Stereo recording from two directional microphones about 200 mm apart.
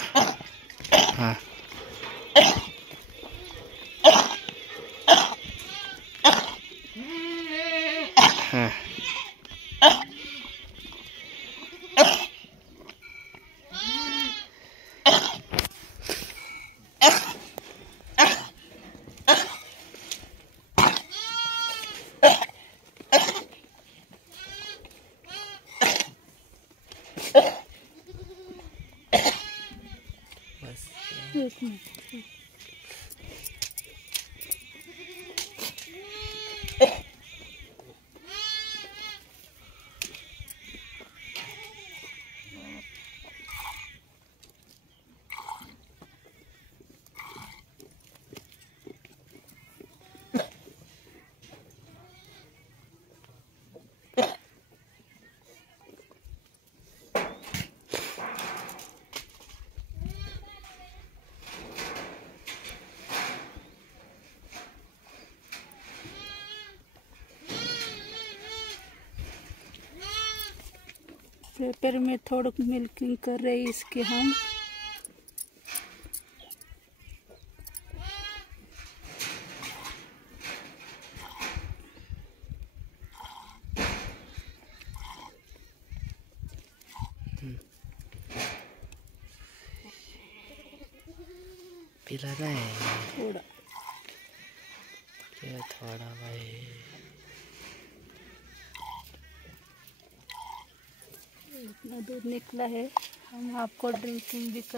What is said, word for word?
हाँ हाँ पेपर में थोड़ा मिल्किंग कर रहे हैं इसके हम। पिलाना है थोड़ा क्या थोड़ा भाई। इतना दूर निकला है, हम आपको ड्रिंकिंग भी कर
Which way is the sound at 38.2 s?
55° left (ahead or behind).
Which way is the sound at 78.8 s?
50° left (ahead or behind).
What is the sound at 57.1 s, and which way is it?
Bouncing, 35° left (ahead or behind).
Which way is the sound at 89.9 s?
5° right (ahead or behind).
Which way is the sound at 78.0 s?
55° left (ahead or behind).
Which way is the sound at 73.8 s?
55° left (ahead or behind).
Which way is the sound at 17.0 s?
35° left (ahead or behind).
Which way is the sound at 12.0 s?
30° left (ahead or behind).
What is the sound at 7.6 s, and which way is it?
Dog, 25° left (ahead or behind).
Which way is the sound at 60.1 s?
55° left (ahead or behind).